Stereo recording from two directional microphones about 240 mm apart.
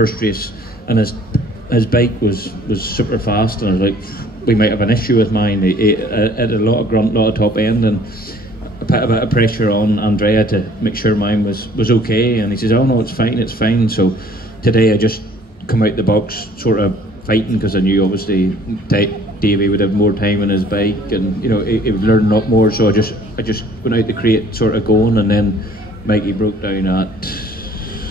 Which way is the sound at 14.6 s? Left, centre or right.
Left.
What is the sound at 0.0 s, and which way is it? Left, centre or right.
A man's voice, left.